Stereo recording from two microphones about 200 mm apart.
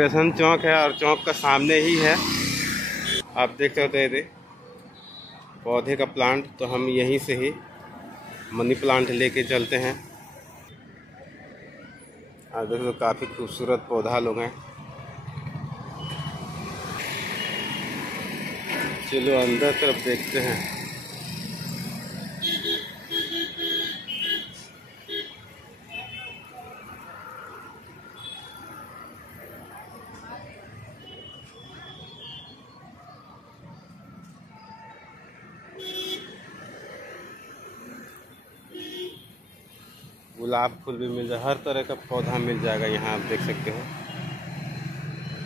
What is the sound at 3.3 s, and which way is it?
Speech, 5° right (ahead or behind).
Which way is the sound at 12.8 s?
10° right (ahead or behind).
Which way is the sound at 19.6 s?
15° right (ahead or behind).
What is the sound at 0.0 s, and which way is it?
Speech, 5° right (ahead or behind).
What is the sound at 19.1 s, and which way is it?
Speech, 30° right (ahead or behind).